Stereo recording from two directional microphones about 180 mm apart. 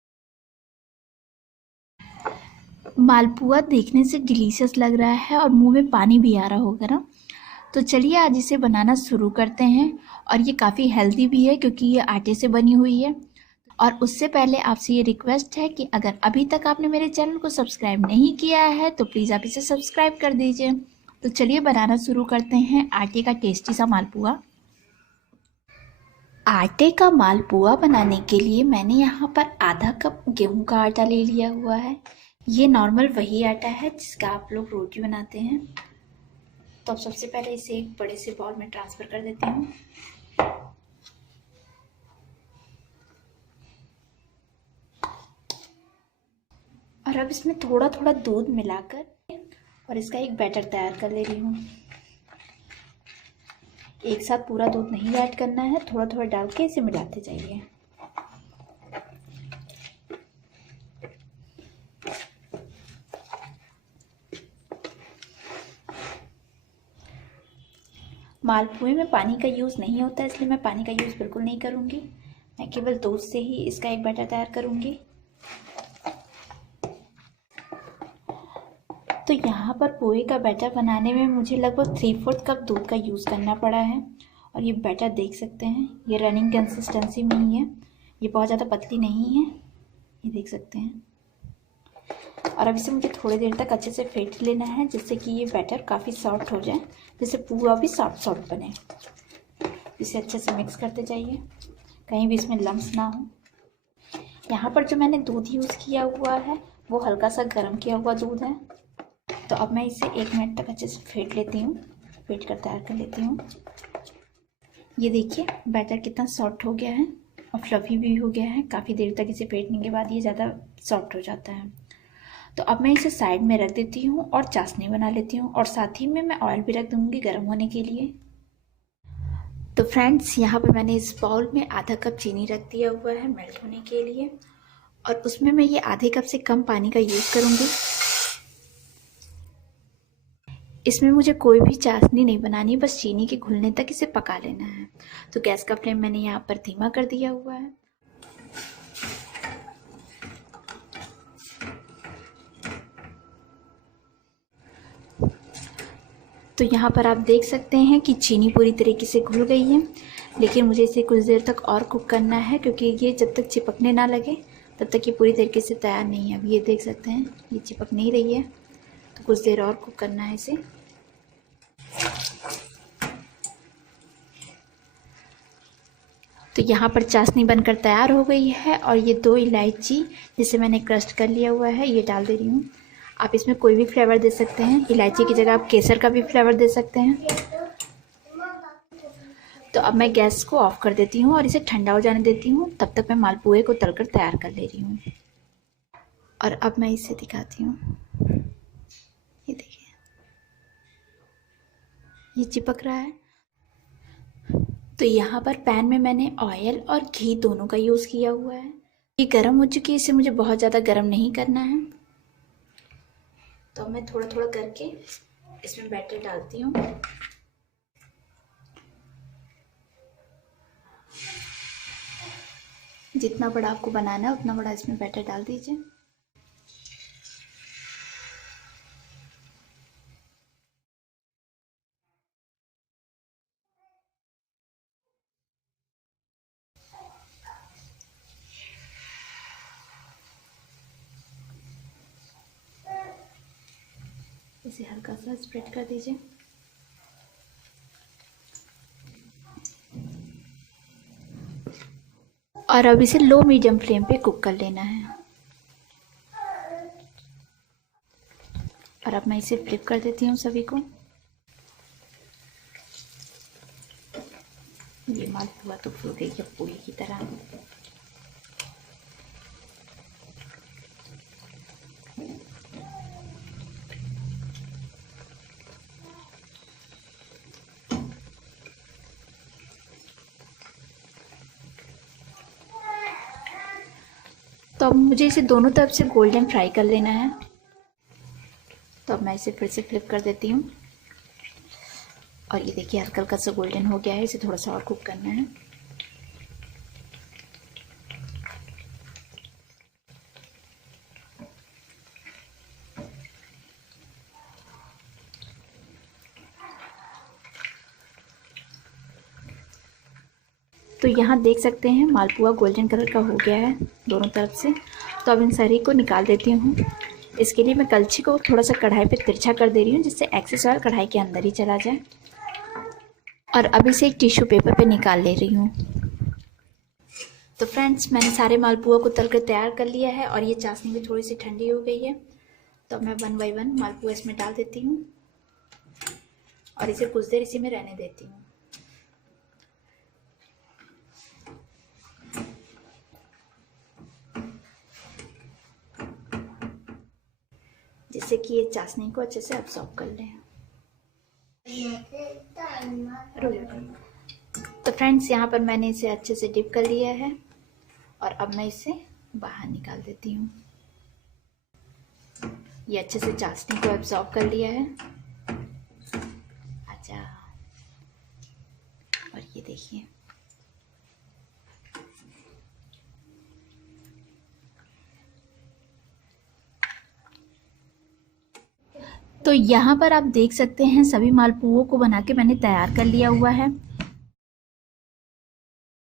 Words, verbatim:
मालपुआ देखने से डिलीशियस लग रहा है और मुंह में पानी भी आ रहा होगा ना। तो चलिए आज इसे बनाना शुरू करते हैं। और ये काफ़ी हेल्दी भी है क्योंकि ये आटे से बनी हुई है। और उससे पहले आपसे ये रिक्वेस्ट है कि अगर अभी तक आपने मेरे चैनल को सब्सक्राइब नहीं किया है तो प्लीज़ आप इसे सब्सक्राइब कर दीजिए। तो चलिए बनाना शुरू करते हैं आटे का टेस्टी सा मालपुआ। आटे का मालपुआ बनाने के लिए मैंने यहाँ पर आधा कप गेहूं का आटा ले लिया हुआ है। ये नॉर्मल वही आटा है जिसका आप लोग रोटी बनाते हैं। तो अब सबसे पहले इसे एक बड़े से बाउल में ट्रांसफ़र कर देती हूँ। और अब इसमें थोड़ा थोड़ा दूध मिलाकर और इसका एक बैटर तैयार कर ले रही हूँ। एक साथ पूरा दूध नहीं ऐड करना है, थोड़ा थोड़ा डाल के इसे मिलाते जाइए। मालपुए में पानी का यूज़ नहीं होता इसलिए मैं पानी का यूज़ बिल्कुल नहीं करूँगी। मैं केवल दूध से ही इसका एक बैटर तैयार करूँगी। तो यहाँ पर पोहे का बैटर बनाने में मुझे लगभग थ्री फोर्थ कप दूध का यूज़ करना पड़ा है। और ये बैटर देख सकते हैं, ये रनिंग कंसिस्टेंसी में ही है, ये बहुत ज़्यादा पतली नहीं है, ये देख सकते हैं। और अब इसे मुझे थोड़ी देर तक अच्छे से फेंट लेना है जिससे कि ये बैटर काफ़ी सॉफ्ट हो जाए, जिससे पूरा भी सॉफ्ट सॉफ्ट बने। इसे अच्छे से मिक्स करते जाइए, कहीं भी इसमें लम्स ना हो। यहाँ पर जो मैंने दूध यूज़ किया हुआ है वो हल्का सा गर्म किया हुआ दूध है। तो अब मैं इसे एक मिनट तक अच्छे से फेंट लेती हूँ, फेंट कर तैयार कर लेती हूँ। ये देखिए बैटर कितना सॉफ्ट हो गया है और फ्लफ़ी भी हो गया है। काफ़ी देर तक इसे फेंटने के बाद ये ज़्यादा सॉफ्ट हो जाता है। तो अब मैं इसे साइड में रख देती हूँ और चाशनी बना लेती हूँ। और साथ ही में मैं ऑयल भी रख दूँगी गर्म होने के लिए। तो फ्रेंड्स यहाँ पर मैंने इस बाउल में आधा कप चीनी रख दिया हुआ है मेल्ट होने के लिए। और उसमें मैं ये आधे कप से कम पानी का यूज़ करूँगी। इसमें मुझे कोई भी चाशनी नहीं बनानी, बस चीनी के घुलने तक इसे पका लेना है। तो गैस का फ्लेम मैंने यहाँ पर धीमा कर दिया हुआ है। तो यहाँ पर आप देख सकते हैं कि चीनी पूरी तरीके से घुल गई है, लेकिन मुझे इसे कुछ देर तक और कुक करना है क्योंकि ये जब तक चिपकने ना लगे तब तक ये पूरी तरीके से तैयार नहीं है। अब ये देख सकते हैं ये चिपक नहीं रही है, तो कुछ देर और कुक करना है इसे। तो यहाँ पर चाशनी बनकर तैयार हो गई है और ये दो इलायची जिसे मैंने क्रश कर लिया हुआ है ये डाल दे रही हूँ। आप इसमें कोई भी फ्लेवर दे सकते हैं, इलायची की जगह आप केसर का भी फ्लेवर दे सकते हैं। तो अब मैं गैस को ऑफ कर देती हूँ और इसे ठंडा हो जाने देती हूँ। तब तक मैं मालपुए को तलकर तैयार कर ले रही हूँ। और अब मैं इसे दिखाती हूँ, ये देखिए। ये चिपक रहा है। तो यहाँ पर पैन में मैंने ऑयल और घी दोनों का यूज़ किया हुआ है। ये गर्म हो चुकी है, इसे मुझे बहुत ज़्यादा गर्म नहीं करना है। तो मैं थोड़ा थोड़ा करके इसमें बैटर डालती हूँ। जितना बड़ा आपको बनाना है उतना बड़ा इसमें बैटर डाल दीजिए। इसे हल्का सा स्प्रेड कर दीजिए। और अब इसे लो मीडियम फ्लेम पे कुक कर लेना है। और अब मैं इसे फ्लिप कर देती हूँ सभी को। ये मालपुआ तो फूल गई है पूरी की तरह। तो अब मुझे इसे दोनों तरफ से गोल्डन फ्राई कर लेना है। तो अब मैं इसे फिर से फ्लिप कर देती हूँ। और ये देखिए हल्का हल्का सा गोल्डन हो गया है, इसे थोड़ा सा और कुक करना है। तो यहाँ देख सकते हैं मालपुआ गोल्डन कलर का हो गया है दोनों तरफ से। तो अब इन सारी को निकाल देती हूँ। इसके लिए मैं कलछी को थोड़ा सा कढ़ाई पे तिरछा कर दे रही हूँ, जिससे एक्सेस ऑयल कढ़ाई के अंदर ही चला जाए। और अब इसे एक टिश्यू पेपर पे निकाल ले रही हूँ। तो फ्रेंड्स, मैंने सारे मालपुआ को तल कर तैयार कर लिया है और ये चाशनी में थोड़ी सी ठंडी हो गई है। तो मैं वन बाई वन मालपुआ इसमें डाल देती हूँ और इसे कुछ देर इसी में रहने देती हूँ। जिससे कि ये चाशनी को अच्छे से अब्सॉर्ब कर लें। तो फ्रेंड्स, यहाँ पर मैंने इसे अच्छे से डिप कर लिया है और अब मैं इसे बाहर निकाल देती हूँ। ये अच्छे से चाशनी को अब्सॉर्ब कर लिया है। अच्छा, और ये देखिए तो यहाँ पर आप देख सकते हैं सभी मालपुओं को बना के मैंने तैयार कर लिया हुआ है।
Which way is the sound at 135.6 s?
60° right (ahead or behind).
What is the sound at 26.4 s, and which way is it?
A woman's voice, 55° right (ahead or behind).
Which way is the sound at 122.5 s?
40° right (ahead or behind).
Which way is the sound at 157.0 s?
50° right (ahead or behind).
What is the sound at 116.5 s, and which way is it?
Speech, 45° right (ahead or behind).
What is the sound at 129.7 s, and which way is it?
A woman's voice, 60° right (ahead or behind).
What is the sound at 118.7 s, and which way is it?
A woman's voice, 40° right (ahead or behind).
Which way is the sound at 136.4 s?
55° right (ahead or behind).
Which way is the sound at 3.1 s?
45° right (ahead or behind).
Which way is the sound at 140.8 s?
55° right (ahead or behind).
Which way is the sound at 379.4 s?
45° right (ahead or behind).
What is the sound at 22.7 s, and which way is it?
A woman's voice, 40° right (ahead or behind).